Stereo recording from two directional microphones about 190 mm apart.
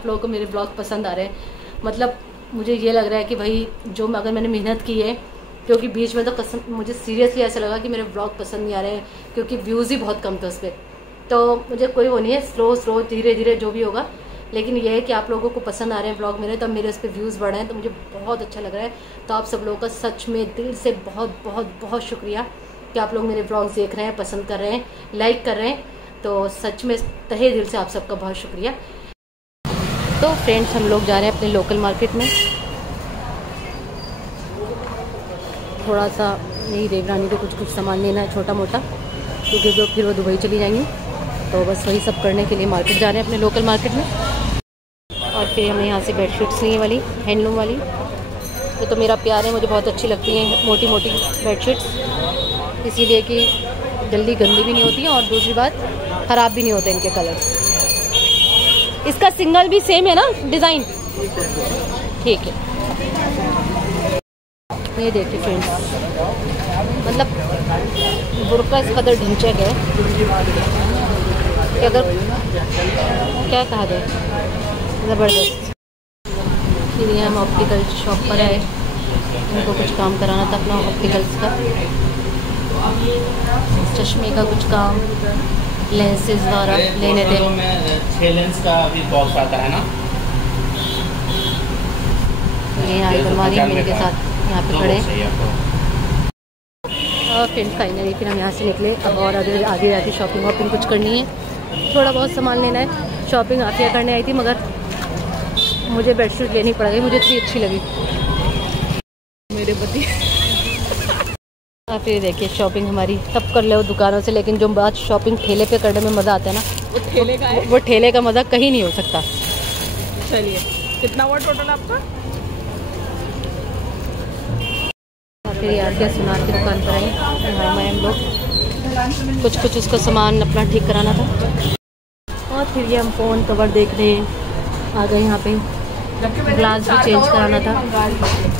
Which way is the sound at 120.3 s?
60° right (ahead or behind).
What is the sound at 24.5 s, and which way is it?
A woman's voice, centre (ahead or behind).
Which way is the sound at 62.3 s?
Centre (ahead or behind).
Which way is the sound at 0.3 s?
5° right (ahead or behind).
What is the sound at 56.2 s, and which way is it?
Speech, 5° right (ahead or behind).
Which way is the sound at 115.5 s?
Centre (ahead or behind).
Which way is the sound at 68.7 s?
Centre (ahead or behind).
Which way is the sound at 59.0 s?
5° right (ahead or behind).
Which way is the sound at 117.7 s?
Centre (ahead or behind).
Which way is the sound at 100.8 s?
25° right (ahead or behind).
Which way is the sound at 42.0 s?
10° right (ahead or behind).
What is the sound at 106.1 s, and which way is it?
Speech, 10° right (ahead or behind).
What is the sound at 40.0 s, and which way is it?
Speech, 10° right (ahead or behind).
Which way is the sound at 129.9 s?
5° right (ahead or behind).